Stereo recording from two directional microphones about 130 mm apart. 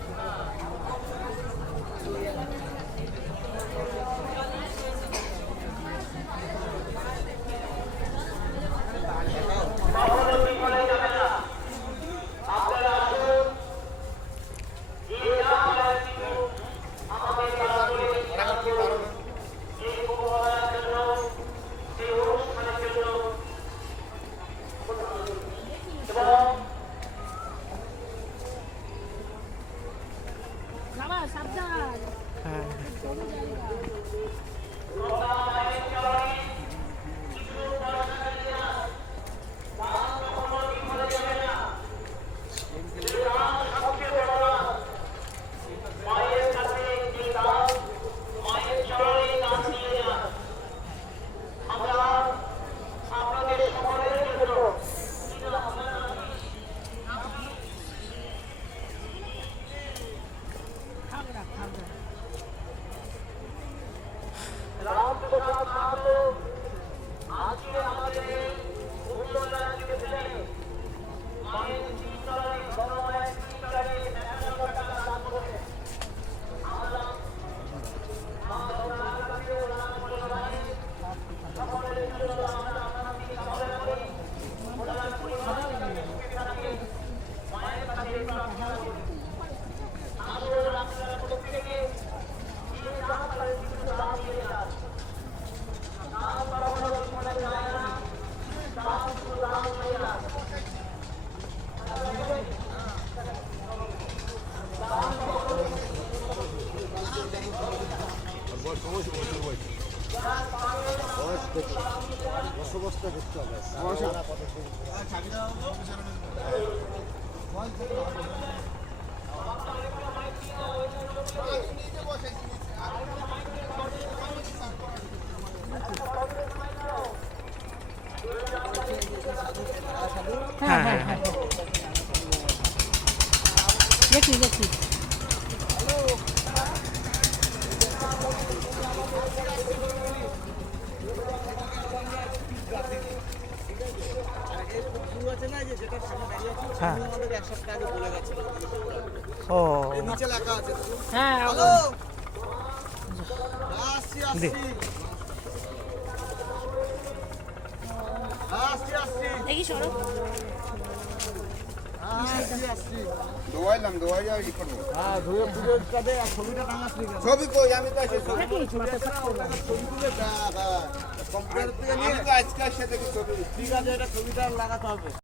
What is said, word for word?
হ্যাঁ হ্যাঁ হ্যাঁ দেখি দেখি হ্যাঁ ও নিচে লেখা আছে হ্যাঁ হ্যালো আসছি আসছি আসছি আসছি দেখি সরো আসছি আসছি দোয়াইলাম দোয়াই যাও ই করব হ্যাঁ ধুয়ে পুজো কাটে আর ছবিটা টাঙাস নি ছবি কই আমি তো ছবি ছবি তুলে দাদা কম্পিউটার থেকে নিয়ে আজকে এসে দেখি ছবি ঠিক আছে এটা ছবিটা লাগাতে হবে।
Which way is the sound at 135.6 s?
20° left (ahead or behind).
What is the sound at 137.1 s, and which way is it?
Vehicle, 30° left (ahead or behind).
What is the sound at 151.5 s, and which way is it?
Speech, 10° left (ahead or behind).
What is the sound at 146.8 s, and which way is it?
Speech, 15° right (ahead or behind).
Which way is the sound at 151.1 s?
10° right (ahead or behind).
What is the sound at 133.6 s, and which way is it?
Vehicle, 10° left (ahead or behind).